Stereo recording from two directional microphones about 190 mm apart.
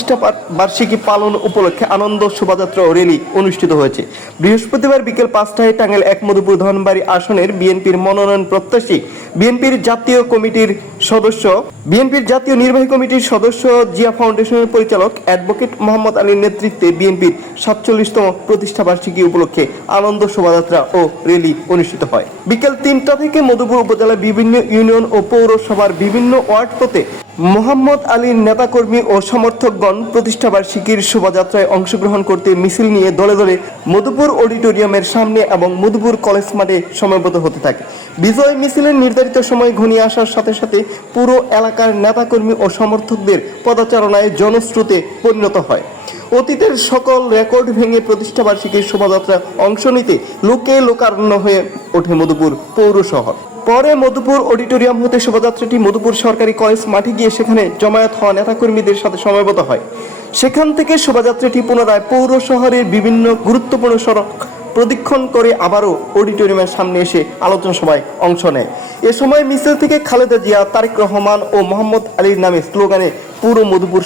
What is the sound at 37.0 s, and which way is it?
A man's voice, 15° left (ahead or behind).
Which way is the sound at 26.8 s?
15° left (ahead or behind).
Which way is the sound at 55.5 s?
10° left (ahead or behind).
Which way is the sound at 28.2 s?
15° left (ahead or behind).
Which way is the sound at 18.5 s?
15° left (ahead or behind).